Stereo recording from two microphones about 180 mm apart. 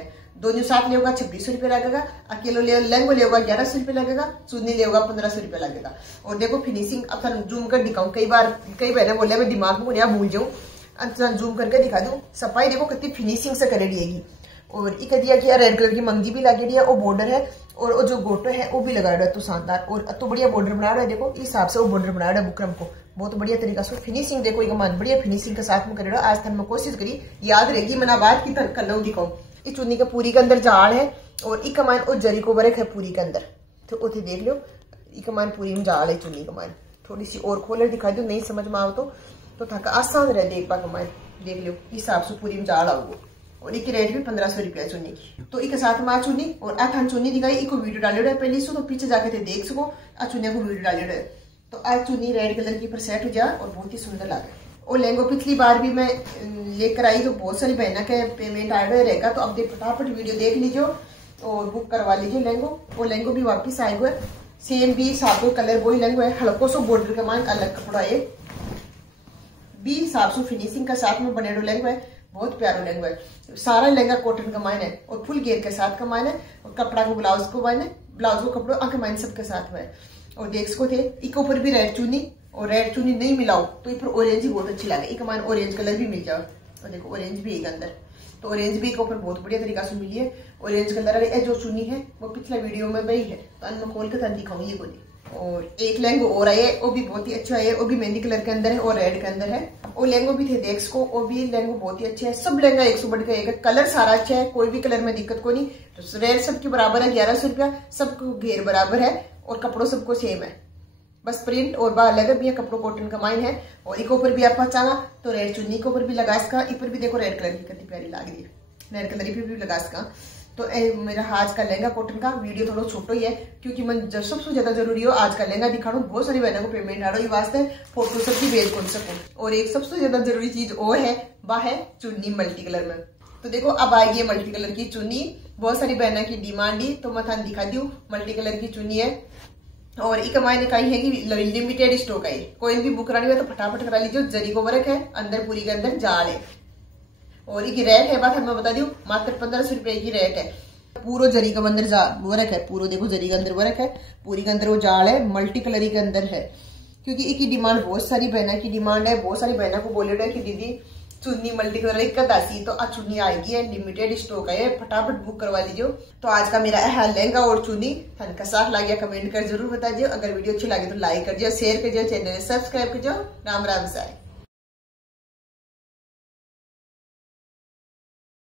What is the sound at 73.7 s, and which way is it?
A woman's voice, 5° right (ahead or behind).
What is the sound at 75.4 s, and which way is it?
A woman's voice, 5° right (ahead or behind).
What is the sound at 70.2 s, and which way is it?
A woman's voice, 5° right (ahead or behind).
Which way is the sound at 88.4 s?
10° right (ahead or behind).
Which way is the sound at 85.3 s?
5° right (ahead or behind).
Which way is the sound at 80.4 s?
5° right (ahead or behind).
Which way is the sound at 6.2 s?
5° right (ahead or behind).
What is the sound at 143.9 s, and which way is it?
A woman's voice, 5° right (ahead or behind).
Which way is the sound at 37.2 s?
15° right (ahead or behind).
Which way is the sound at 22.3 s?
20° right (ahead or behind).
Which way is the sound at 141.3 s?
5° right (ahead or behind).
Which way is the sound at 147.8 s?
5° right (ahead or behind).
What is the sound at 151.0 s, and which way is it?
Speech, 20° right (ahead or behind).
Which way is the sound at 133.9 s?
5° right (ahead or behind).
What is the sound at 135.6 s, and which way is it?
A woman's voice, centre (ahead or behind).